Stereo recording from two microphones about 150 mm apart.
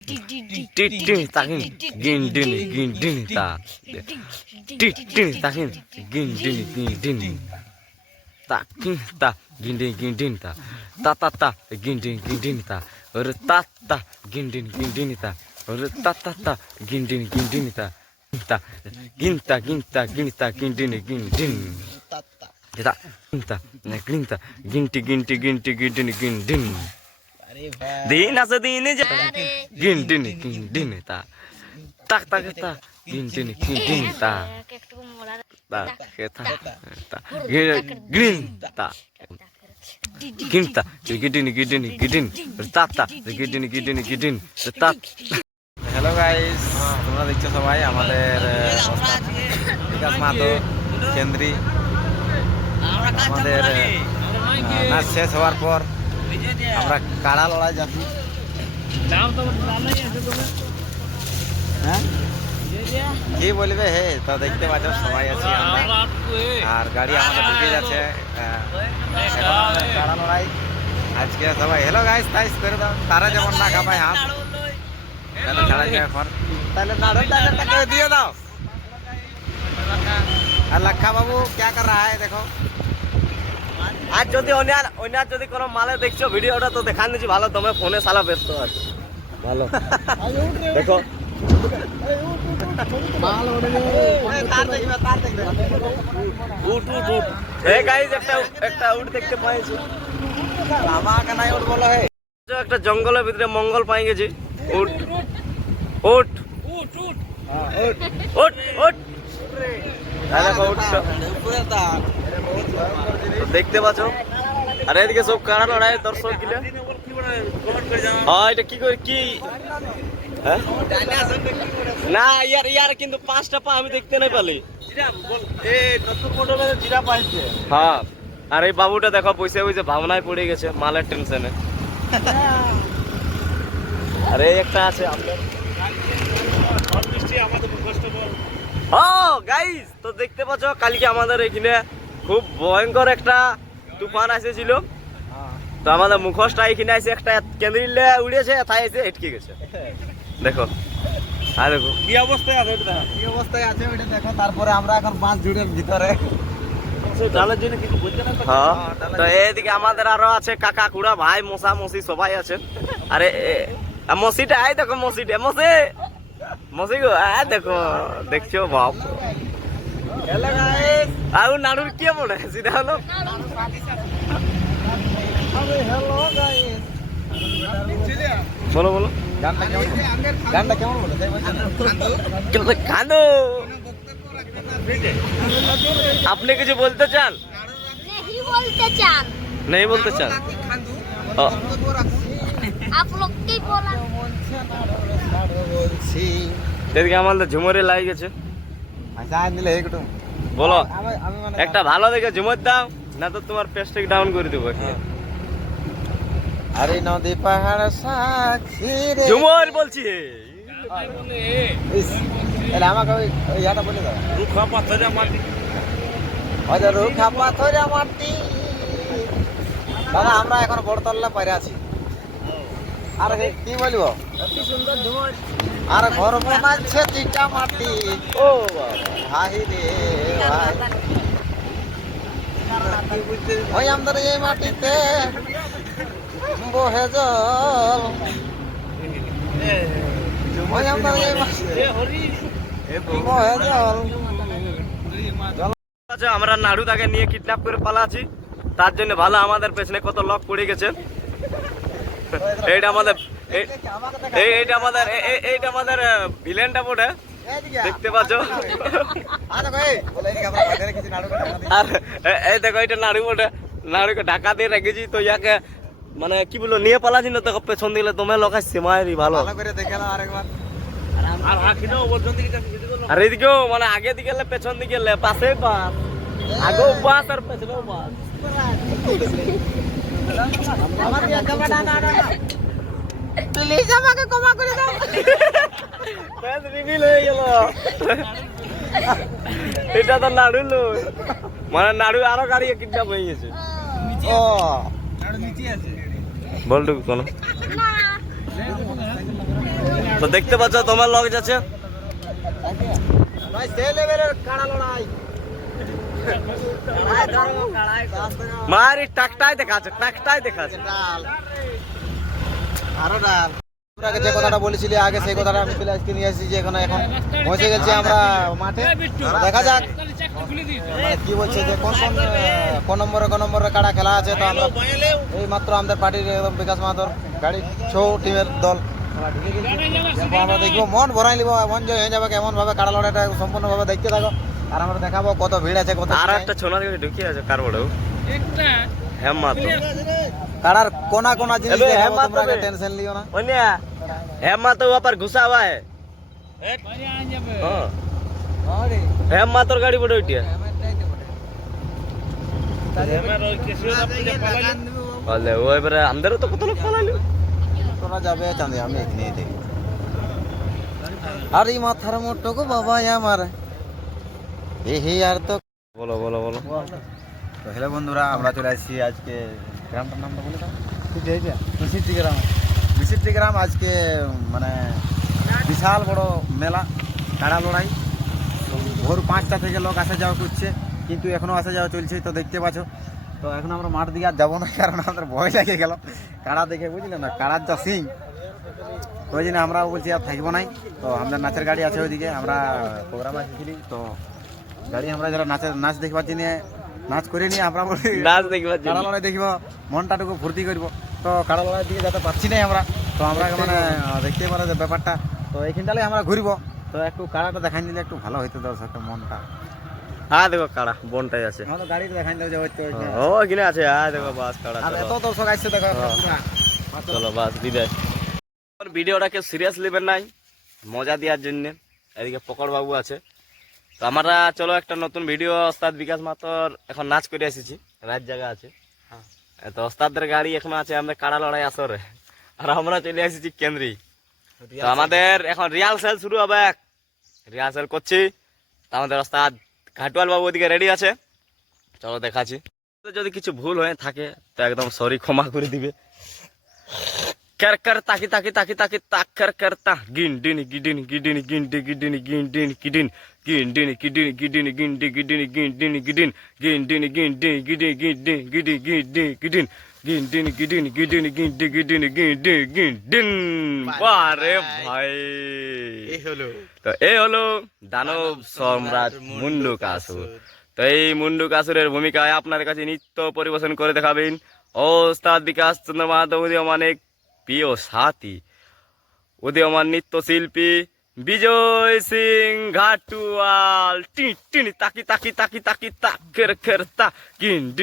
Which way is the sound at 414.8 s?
30° left (ahead or behind).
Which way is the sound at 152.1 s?
60° right (ahead or behind).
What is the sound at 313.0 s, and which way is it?
Speech, 65° right (ahead or behind).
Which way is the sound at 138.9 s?
15° right (ahead or behind).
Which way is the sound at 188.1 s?
10° right (ahead or behind).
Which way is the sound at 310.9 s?
35° right (ahead or behind).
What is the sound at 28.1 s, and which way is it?
Speech, 5° right (ahead or behind).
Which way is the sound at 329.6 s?
90° right.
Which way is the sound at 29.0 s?
55° right (ahead or behind).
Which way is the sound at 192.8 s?
Centre (ahead or behind).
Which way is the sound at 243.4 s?
45° right (ahead or behind).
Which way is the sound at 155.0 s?
50° left (ahead or behind).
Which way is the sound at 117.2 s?
90° left.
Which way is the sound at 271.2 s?
90° left.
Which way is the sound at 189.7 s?
15° right (ahead or behind).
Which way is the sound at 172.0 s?
15° right (ahead or behind).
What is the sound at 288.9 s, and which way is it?
Speech, 20° right (ahead or behind).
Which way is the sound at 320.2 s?
85° right.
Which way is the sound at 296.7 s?
5° right (ahead or behind).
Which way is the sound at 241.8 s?
80° right.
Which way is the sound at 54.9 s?
15° left (ahead or behind).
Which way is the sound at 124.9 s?
90° left.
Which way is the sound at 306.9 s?
75° left (ahead or behind).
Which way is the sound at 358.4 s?
30° left (ahead or behind).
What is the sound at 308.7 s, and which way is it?
Speech, 15° right (ahead or behind).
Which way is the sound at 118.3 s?
35° right (ahead or behind).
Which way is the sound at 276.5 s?
25° right (ahead or behind).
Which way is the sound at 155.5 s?
65° left (ahead or behind).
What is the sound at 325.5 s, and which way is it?
Speech, 10° right (ahead or behind).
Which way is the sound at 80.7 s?
30° left (ahead or behind).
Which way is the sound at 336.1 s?
20° right (ahead or behind).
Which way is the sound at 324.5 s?
90° right.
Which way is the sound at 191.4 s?
30° right (ahead or behind).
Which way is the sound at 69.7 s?
30° right (ahead or behind).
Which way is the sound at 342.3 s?
25° left (ahead or behind).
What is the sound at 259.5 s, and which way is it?
Speech, 30° right (ahead or behind).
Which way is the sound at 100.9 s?
15° left (ahead or behind).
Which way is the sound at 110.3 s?
25° right (ahead or behind).